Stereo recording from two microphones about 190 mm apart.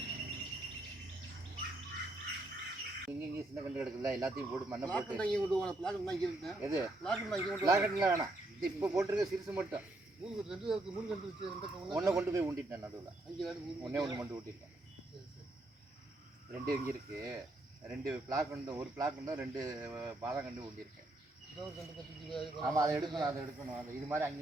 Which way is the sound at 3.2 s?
10° right (ahead or behind).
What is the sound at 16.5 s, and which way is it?
Speech, 15° right (ahead or behind).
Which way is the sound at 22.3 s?
Centre (ahead or behind).